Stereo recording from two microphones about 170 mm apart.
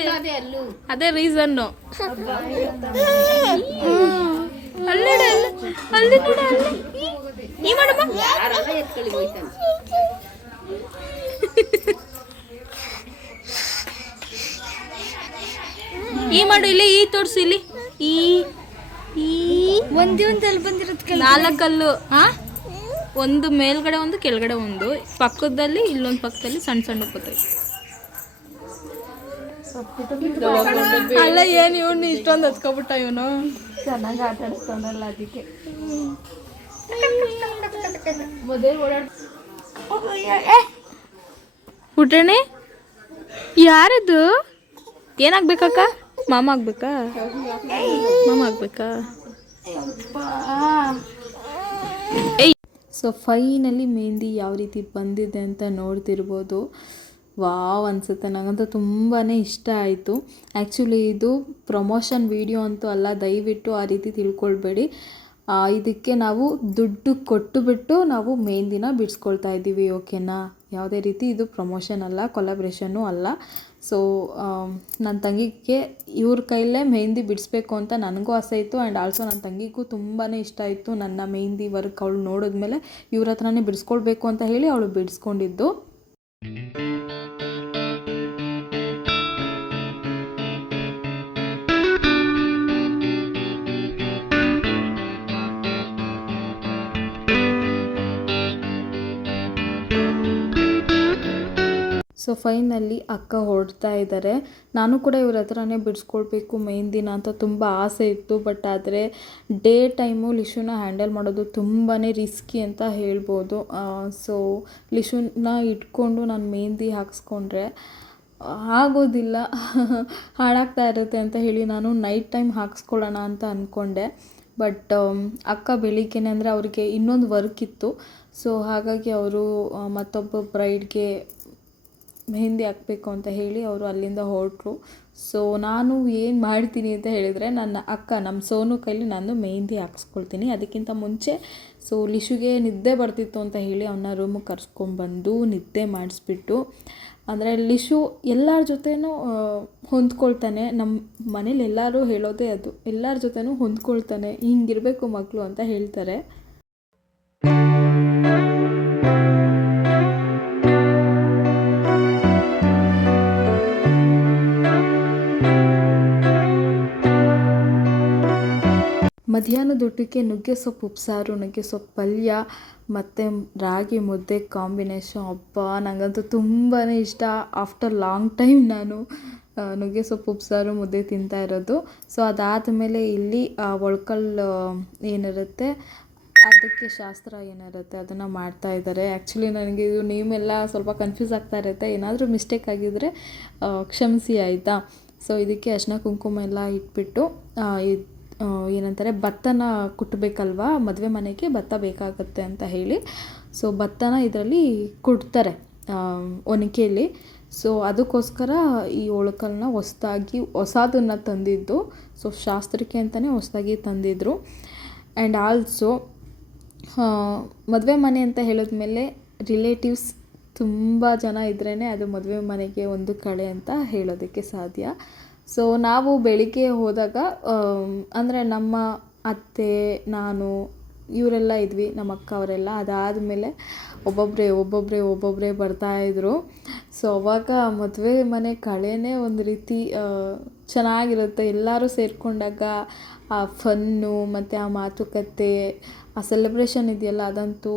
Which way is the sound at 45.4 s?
5° right (ahead or behind).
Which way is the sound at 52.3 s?
5° left (ahead or behind).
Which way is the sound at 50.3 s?
20° right (ahead or behind).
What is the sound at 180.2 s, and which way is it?
A woman's voice, 20° left (ahead or behind).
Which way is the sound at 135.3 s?
25° left (ahead or behind).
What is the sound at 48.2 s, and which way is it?
Speech, 5° left (ahead or behind).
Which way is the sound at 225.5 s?
20° left (ahead or behind).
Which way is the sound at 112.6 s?
25° left (ahead or behind).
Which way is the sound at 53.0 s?
25° left (ahead or behind).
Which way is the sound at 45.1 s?
5° left (ahead or behind).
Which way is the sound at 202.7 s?
25° left (ahead or behind).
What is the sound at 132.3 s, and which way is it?
Speech, 25° left (ahead or behind).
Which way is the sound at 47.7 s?
15° right (ahead or behind).